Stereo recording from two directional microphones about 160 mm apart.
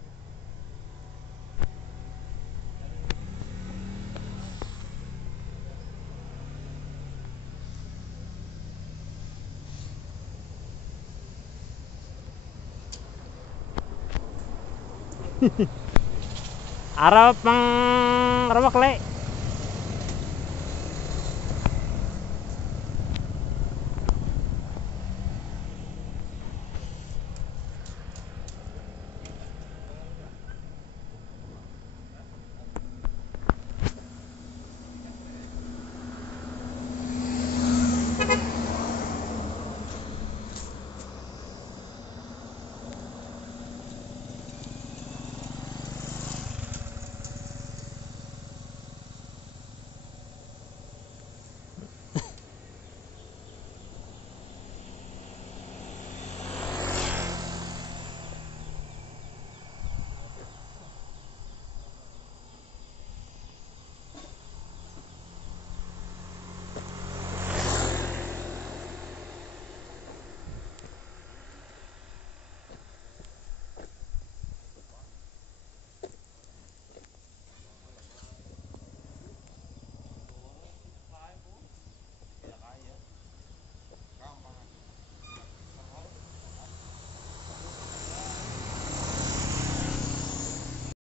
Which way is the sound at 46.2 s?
5° left (ahead or behind).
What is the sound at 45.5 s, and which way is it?
Vehicle, 25° left (ahead or behind).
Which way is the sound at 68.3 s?
15° right (ahead or behind).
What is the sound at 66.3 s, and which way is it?
Vehicle, 25° right (ahead or behind).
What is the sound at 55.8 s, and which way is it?
Vehicle, 45° left (ahead or behind).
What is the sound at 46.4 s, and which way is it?
Lawn mower, 10° right (ahead or behind).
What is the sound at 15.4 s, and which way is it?
Speech, 5° left (ahead or behind).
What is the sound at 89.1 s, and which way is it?
Vehicle, 25° right (ahead or behind).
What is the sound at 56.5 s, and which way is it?
Vehicle, 15° left (ahead or behind).